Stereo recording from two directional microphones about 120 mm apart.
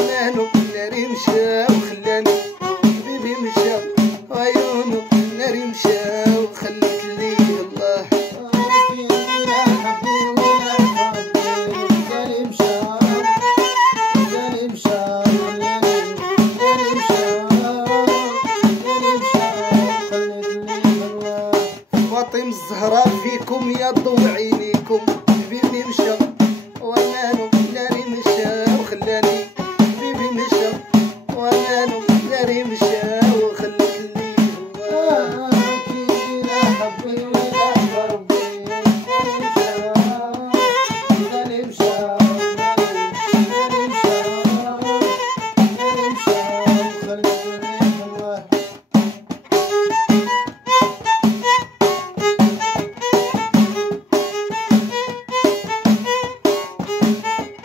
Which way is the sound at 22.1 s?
25° right (ahead or behind).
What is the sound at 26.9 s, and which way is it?
Music, 25° right (ahead or behind).